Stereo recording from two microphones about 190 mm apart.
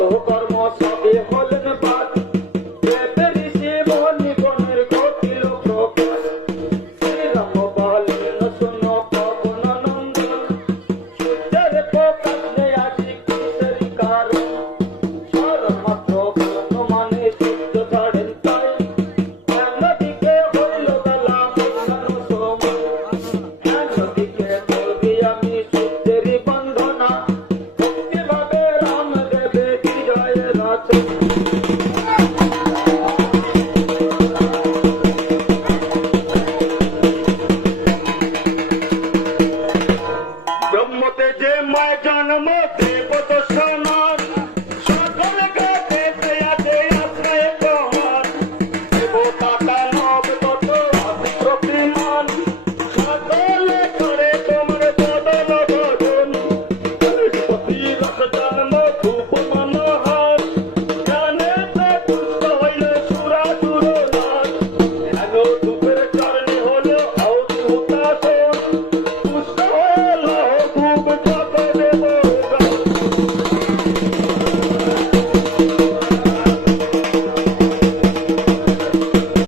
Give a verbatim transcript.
কর্ম সবে হলেন বাদ দেবেরি সে মন নিবনের ঘটিল প্রকাশ শ্রীরাম বলেন শোনো পবন নন্দন সূর্যের প্রকাশ নেই আজি কিসের কারণ সর্বমাত্র ব্রহ্ম মানে সূর্য ছাড়েন তাই অন্যদিকে হইল বেলা মধ্যাহ্ন সময় অন্যদিকে করবি আমি সূর্যেরই বন্ধনা ভক্তিভাবে রাম দেবে বিজয় রচনা ব্রহ্মতে যে মায় জন্ম দেব দর্শনার সকল ঘাটে আছে আশ্রয় প্রহার দেবতা দানব তত আদি প্রতিমান সকলে করে তোমার বদন ভজন বৃহস্পতি রস জন্ম খুব মনোহর জ্ঞানে পুষ্ট হইল সুরাসুর নাশ হেন ধূপের চরণে হল আহুতি হুতাশন পুষ্ট হল খুব জপ দেব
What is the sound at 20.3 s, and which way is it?
Music, 40° left (ahead or behind).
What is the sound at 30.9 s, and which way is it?
Music, 30° right (ahead or behind).